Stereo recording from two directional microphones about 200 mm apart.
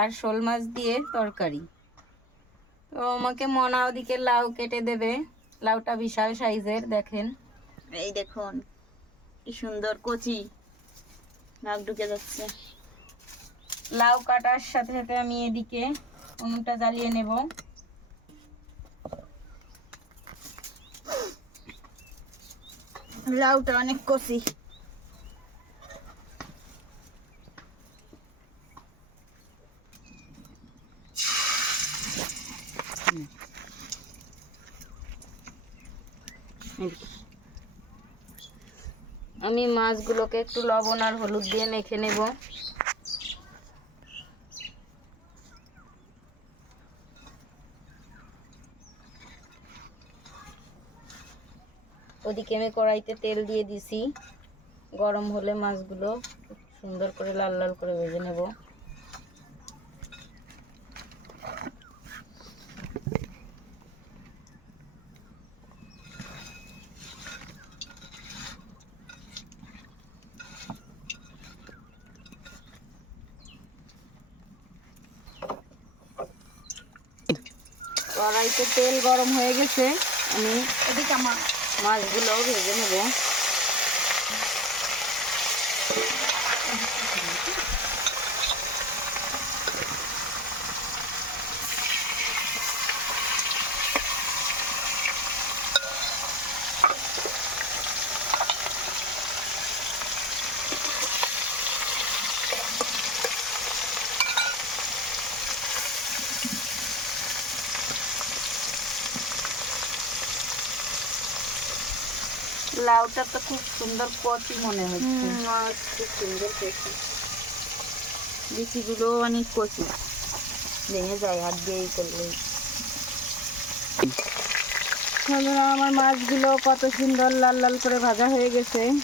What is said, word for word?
আর শোল মাছ দিয়ে তরকারি। তো আমাকে মনা ওদিকে লাউ কেটে দেবে, লাউটা বিশাল সাইজের, দেখেন এই দেখুন কি সুন্দর কচি নাক ঢুকে যাচ্ছে। লাউ কাটার সাথে সাথে আমি এদিকে উনুনটা জ্বালিয়ে নেব। লাউটা অনেক কচি। আমি মাছগুলোকে একটু লবণ আর হলুদ দিয়ে মেখে নেব। ওদিকে আমি কড়াইতে তেল দিয়ে দিছি, গরম হলে মাছগুলো সুন্দর করে লাল লাল করে ভেজে নেব। কড়াইতে তেল গরম হয়ে গেছে, আমি এদিকে আমার মাছগুলো ভেজে নেব। লাউটা তো খুব সুন্দর কচি মনে হচ্ছে, খুব সুন্দর কচি, বিচিগুলো অনেক কচি, ভেঙে যায় হাত দিয়ে করলে। আমার মাছগুলো কত সুন্দর লাল লাল করে ভাজা হয়ে গেছে।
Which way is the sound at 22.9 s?
20° right (ahead or behind).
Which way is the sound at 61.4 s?
55° right (ahead or behind).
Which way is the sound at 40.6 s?
10° left (ahead or behind).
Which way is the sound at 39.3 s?
25° left (ahead or behind).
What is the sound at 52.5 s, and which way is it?
Speech, 35° left (ahead or behind).